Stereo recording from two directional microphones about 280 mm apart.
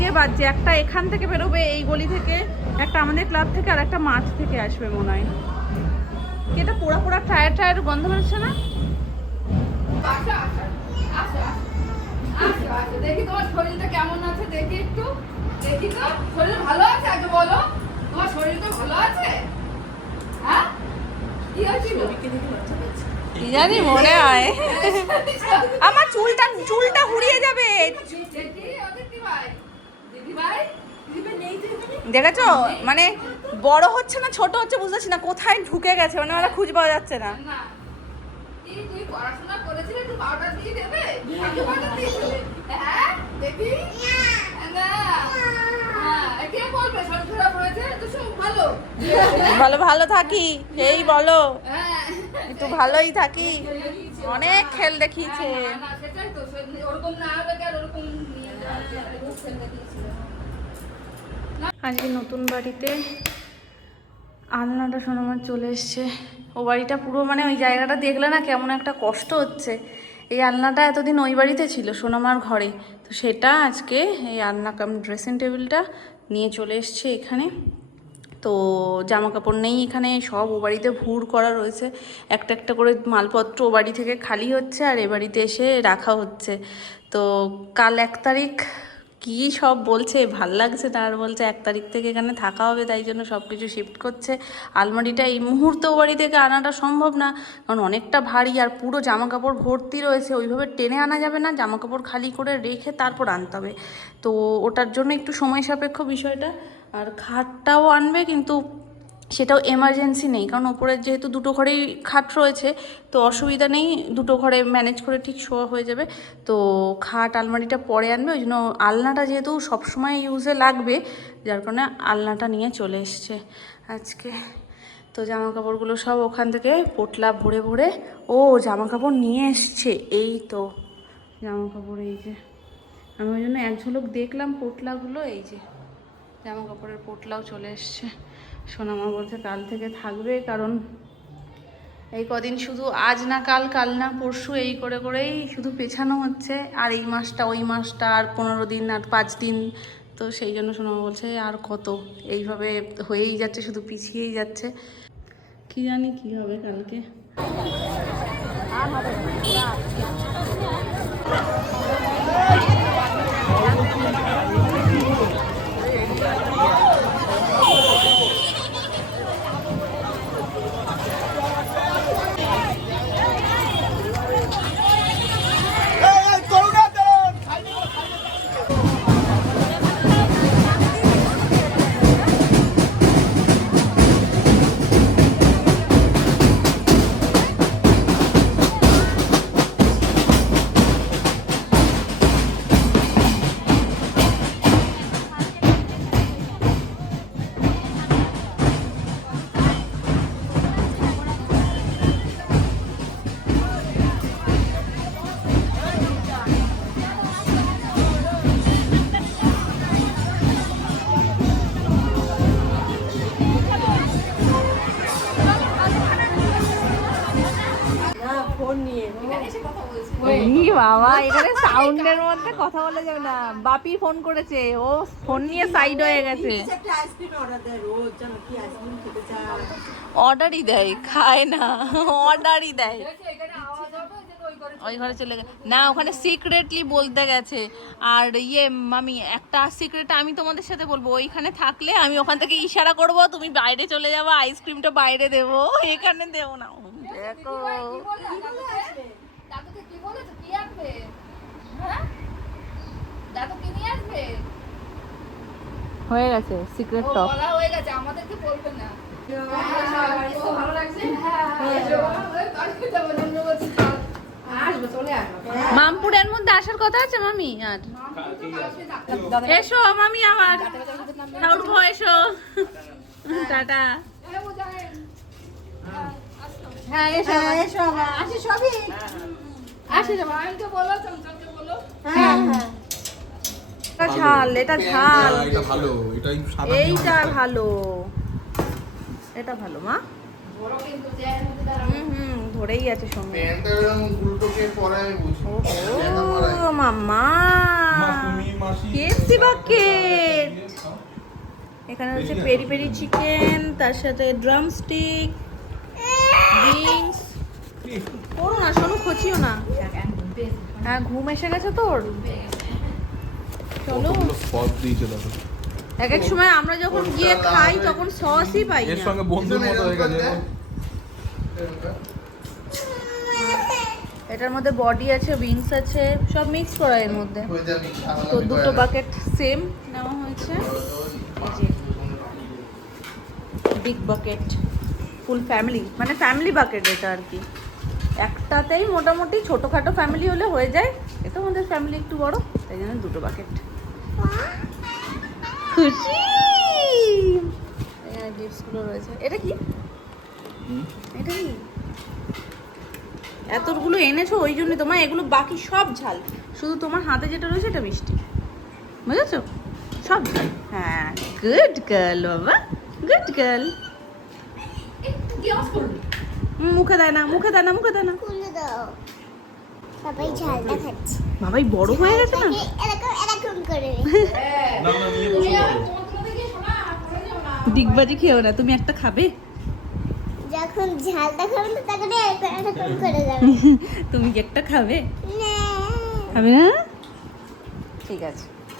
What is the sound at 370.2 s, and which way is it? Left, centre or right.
A child's voice, centre.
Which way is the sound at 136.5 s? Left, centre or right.
Centre.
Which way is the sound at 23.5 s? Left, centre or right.
Centre.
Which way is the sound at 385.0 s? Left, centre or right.
Centre.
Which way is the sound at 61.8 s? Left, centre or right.
Centre.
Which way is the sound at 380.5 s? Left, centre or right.
Centre.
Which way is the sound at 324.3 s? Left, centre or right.
Centre.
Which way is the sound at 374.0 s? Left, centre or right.
Centre.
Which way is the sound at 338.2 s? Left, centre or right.
Centre.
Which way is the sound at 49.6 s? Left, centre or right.
Centre.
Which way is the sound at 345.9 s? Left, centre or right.
Centre.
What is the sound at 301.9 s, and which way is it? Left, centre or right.
A woman's voice, centre.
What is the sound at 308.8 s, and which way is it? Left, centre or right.
Speech, centre.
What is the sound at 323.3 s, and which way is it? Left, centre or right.
Baby cry, left.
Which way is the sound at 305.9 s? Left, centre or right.
Left.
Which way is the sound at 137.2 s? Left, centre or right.
Centre.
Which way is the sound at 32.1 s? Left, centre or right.
Centre.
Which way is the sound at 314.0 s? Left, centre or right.
Centre.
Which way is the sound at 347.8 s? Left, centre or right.
Centre.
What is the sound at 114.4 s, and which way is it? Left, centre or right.
A woman's voice, centre.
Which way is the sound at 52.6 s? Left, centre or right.
Centre.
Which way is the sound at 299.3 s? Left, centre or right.
Left.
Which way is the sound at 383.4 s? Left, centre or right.
Left.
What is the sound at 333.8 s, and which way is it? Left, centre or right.
A woman's voice, centre.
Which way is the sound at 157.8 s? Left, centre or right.
Centre.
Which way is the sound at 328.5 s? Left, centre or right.
Centre.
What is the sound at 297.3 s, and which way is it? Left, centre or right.
Cat, centre.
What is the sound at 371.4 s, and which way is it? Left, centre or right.
A man's voice, centre.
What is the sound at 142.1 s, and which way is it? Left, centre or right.
A woman's voice, centre.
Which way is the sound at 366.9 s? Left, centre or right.
Left.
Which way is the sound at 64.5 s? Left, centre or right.
Centre.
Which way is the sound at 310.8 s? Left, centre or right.
Centre.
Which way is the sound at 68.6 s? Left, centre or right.
Centre.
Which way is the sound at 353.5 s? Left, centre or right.
Centre.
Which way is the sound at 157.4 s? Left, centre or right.
Centre.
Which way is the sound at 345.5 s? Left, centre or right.
Centre.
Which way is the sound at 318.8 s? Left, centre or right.
Centre.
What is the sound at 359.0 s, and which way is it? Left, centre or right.
Speech, centre.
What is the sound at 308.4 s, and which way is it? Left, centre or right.
A woman's voice, centre.